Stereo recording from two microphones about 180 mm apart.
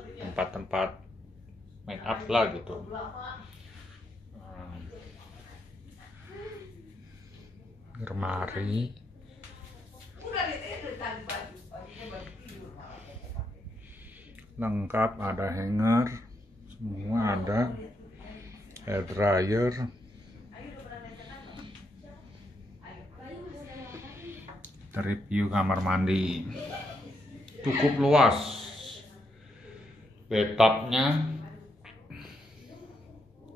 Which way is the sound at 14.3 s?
10° right (ahead or behind).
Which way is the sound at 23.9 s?
15° right (ahead or behind).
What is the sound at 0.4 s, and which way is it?
Speech, 5° right (ahead or behind).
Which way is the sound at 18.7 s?
15° right (ahead or behind).